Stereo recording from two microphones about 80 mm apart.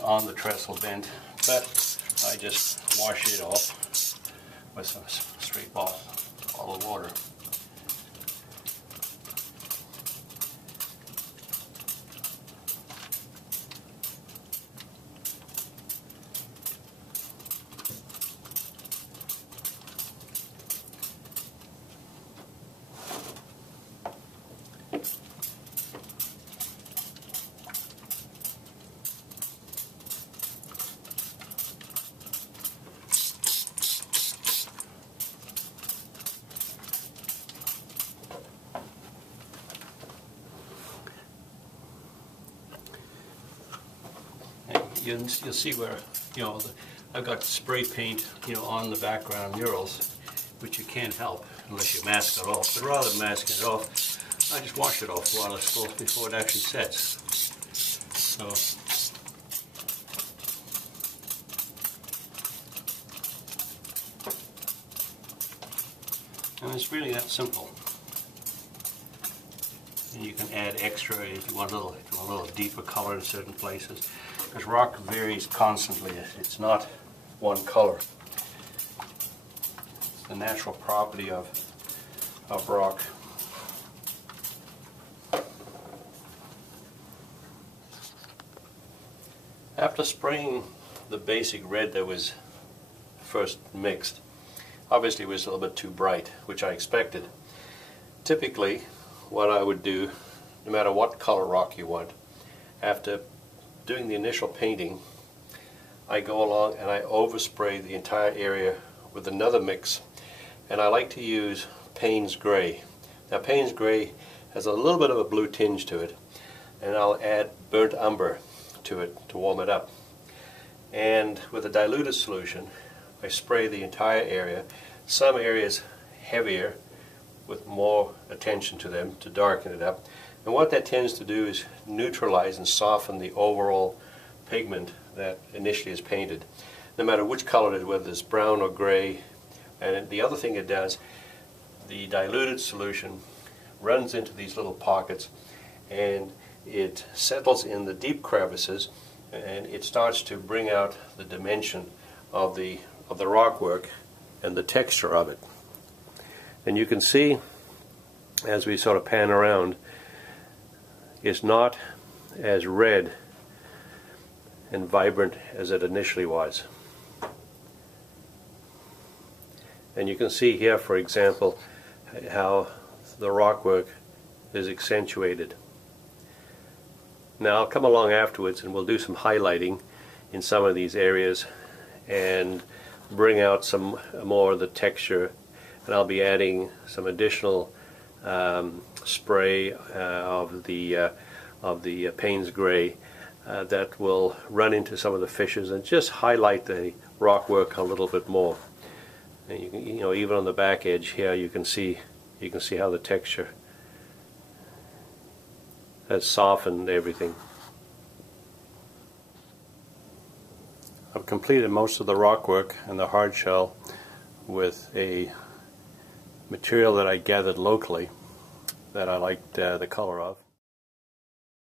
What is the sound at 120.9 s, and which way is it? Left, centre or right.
Speech, centre.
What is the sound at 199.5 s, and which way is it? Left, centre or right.
Speech, centre.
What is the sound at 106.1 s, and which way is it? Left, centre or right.
Speech, centre.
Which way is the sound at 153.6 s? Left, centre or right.
Right.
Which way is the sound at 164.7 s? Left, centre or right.
Centre.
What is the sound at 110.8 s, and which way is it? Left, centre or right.
Speech, centre.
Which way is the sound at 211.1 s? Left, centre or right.
Right.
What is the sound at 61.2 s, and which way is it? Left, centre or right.
Typewriter, centre.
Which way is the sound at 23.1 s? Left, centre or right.
Centre.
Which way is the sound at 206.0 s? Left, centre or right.
Centre.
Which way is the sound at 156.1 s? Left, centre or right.
Right.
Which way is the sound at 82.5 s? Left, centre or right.
Centre.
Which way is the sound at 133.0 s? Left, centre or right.
Centre.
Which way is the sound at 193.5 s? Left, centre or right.
Centre.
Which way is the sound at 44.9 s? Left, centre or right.
Centre.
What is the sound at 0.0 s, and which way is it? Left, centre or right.
Speech, centre.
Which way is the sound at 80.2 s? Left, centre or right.
Centre.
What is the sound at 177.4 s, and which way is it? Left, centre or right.
Speech, centre.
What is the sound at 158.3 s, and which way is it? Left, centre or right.
Speech, right.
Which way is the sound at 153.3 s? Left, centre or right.
Centre.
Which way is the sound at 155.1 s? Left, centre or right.
Right.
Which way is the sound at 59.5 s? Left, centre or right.
Centre.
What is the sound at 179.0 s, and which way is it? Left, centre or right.
Speech, centre.